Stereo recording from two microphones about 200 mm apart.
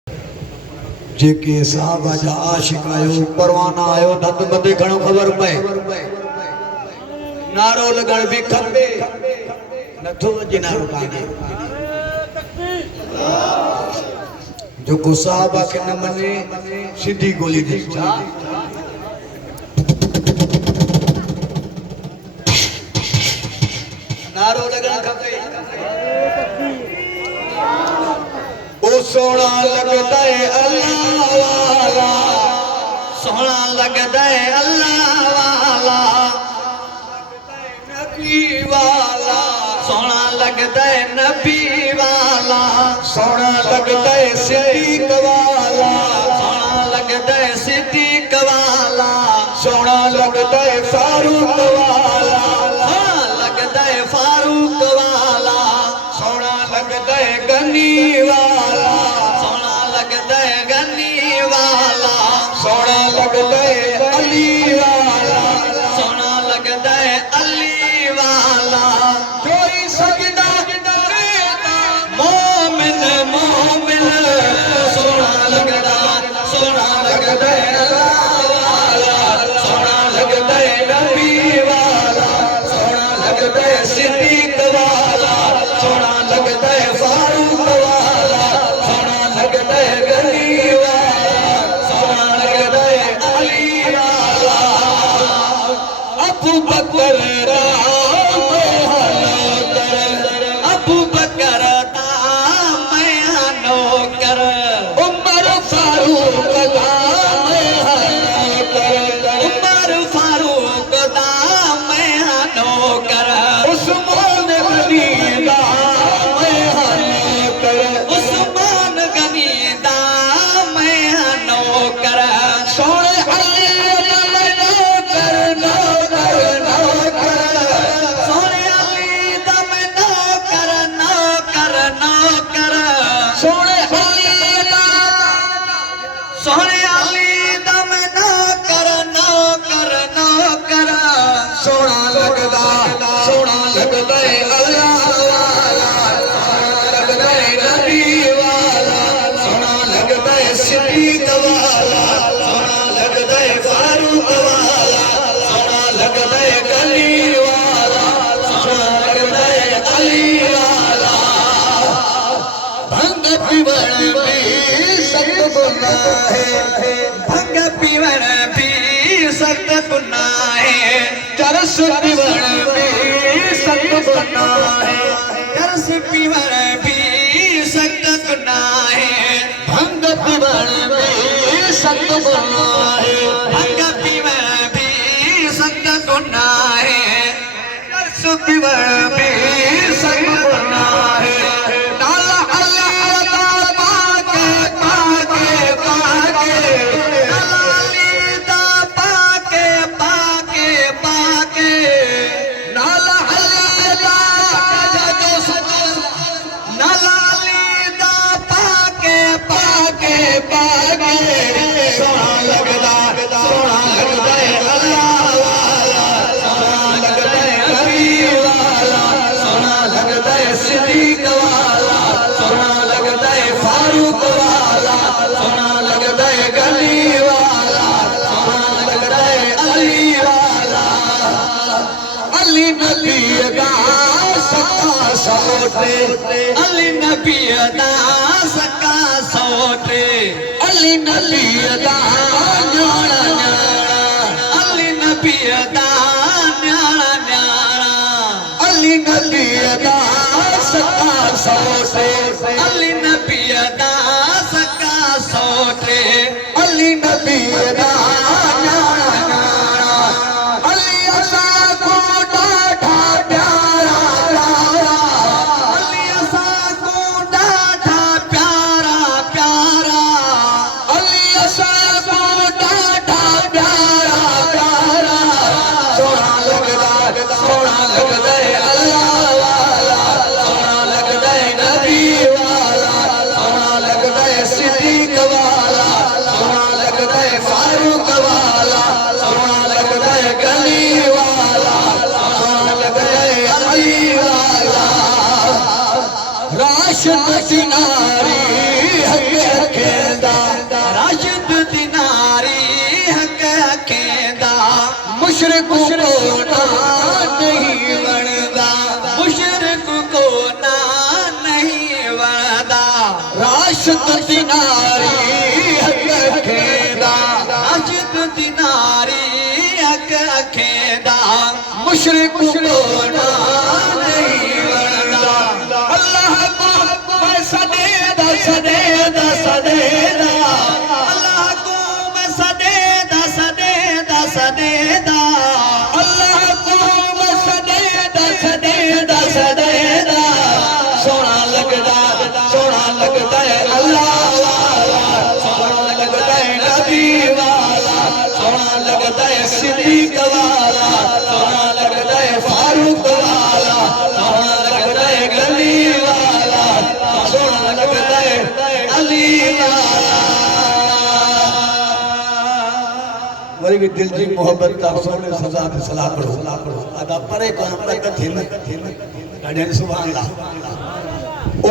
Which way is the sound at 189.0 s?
50° right (ahead or behind).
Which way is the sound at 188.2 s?
45° right (ahead or behind).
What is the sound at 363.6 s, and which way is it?
A man's voice, 30° right (ahead or behind).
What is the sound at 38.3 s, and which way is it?
Music, 35° right (ahead or behind).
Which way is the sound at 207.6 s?
55° right (ahead or behind).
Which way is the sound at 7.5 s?
30° right (ahead or behind).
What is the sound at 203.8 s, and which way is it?
Music, 55° right (ahead or behind).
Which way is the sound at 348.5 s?
30° right (ahead or behind).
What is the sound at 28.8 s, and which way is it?
A man's voice, 30° right (ahead or behind).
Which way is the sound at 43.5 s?
30° right (ahead or behind).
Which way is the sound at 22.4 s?
30° right (ahead or behind).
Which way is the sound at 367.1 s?
30° right (ahead or behind).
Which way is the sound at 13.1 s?
40° left (ahead or behind).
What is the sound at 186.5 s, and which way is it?
Music, 50° right (ahead or behind).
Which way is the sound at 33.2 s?
30° right (ahead or behind).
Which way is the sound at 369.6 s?
35° right (ahead or behind).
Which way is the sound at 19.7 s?
30° right (ahead or behind).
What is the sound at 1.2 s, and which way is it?
A man's voice, 30° right (ahead or behind).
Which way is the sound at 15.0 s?
30° right (ahead or behind).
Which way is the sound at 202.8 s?
55° right (ahead or behind).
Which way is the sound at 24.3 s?
30° right (ahead or behind).